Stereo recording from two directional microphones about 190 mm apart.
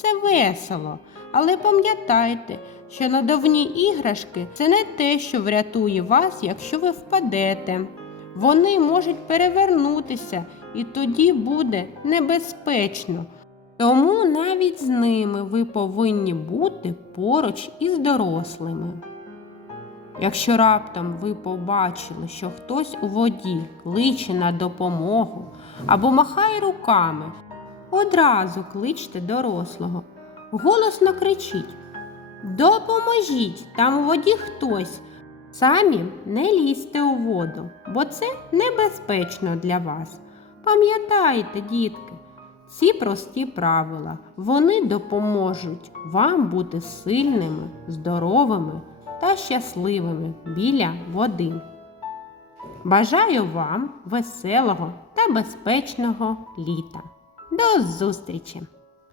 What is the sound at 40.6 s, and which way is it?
A woman's voice, 30° left (ahead or behind).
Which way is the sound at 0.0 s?
40° left (ahead or behind).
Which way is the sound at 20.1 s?
30° left (ahead or behind).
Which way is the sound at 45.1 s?
15° left (ahead or behind).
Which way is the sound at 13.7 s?
25° left (ahead or behind).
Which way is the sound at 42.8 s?
35° left (ahead or behind).